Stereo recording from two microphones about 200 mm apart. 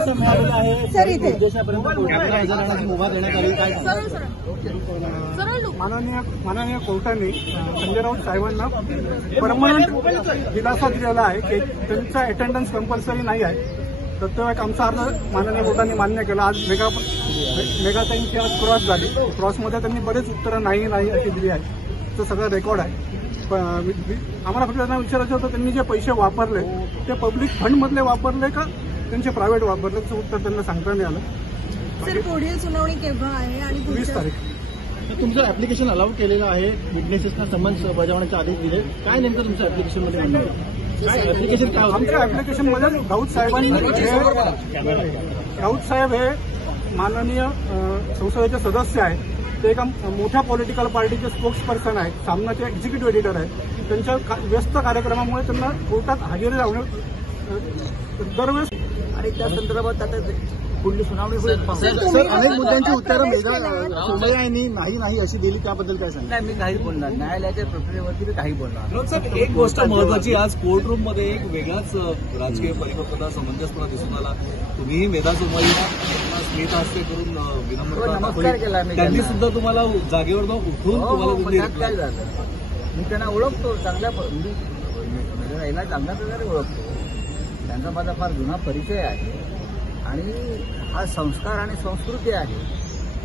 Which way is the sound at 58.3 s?
Centre (ahead or behind).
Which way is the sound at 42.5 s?
Centre (ahead or behind).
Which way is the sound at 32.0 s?
15° right (ahead or behind).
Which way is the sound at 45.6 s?
Centre (ahead or behind).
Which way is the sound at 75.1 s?
30° left (ahead or behind).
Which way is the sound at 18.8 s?
10° right (ahead or behind).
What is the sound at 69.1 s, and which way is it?
Speech, 35° left (ahead or behind).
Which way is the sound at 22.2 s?
5° left (ahead or behind).